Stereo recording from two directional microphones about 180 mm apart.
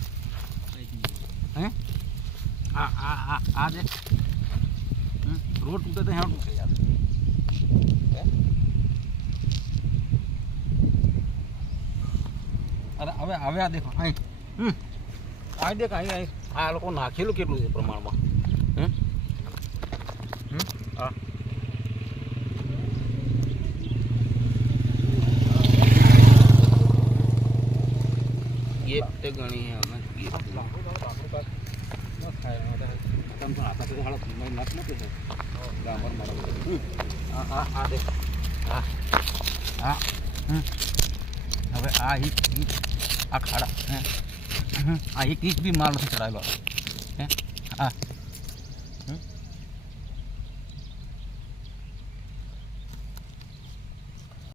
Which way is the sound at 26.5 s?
5° right (ahead or behind).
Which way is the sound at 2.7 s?
5° left (ahead or behind).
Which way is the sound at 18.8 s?
5° right (ahead or behind).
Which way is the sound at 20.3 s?
20° right (ahead or behind).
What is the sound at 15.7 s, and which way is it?
Speech, centre (ahead or behind).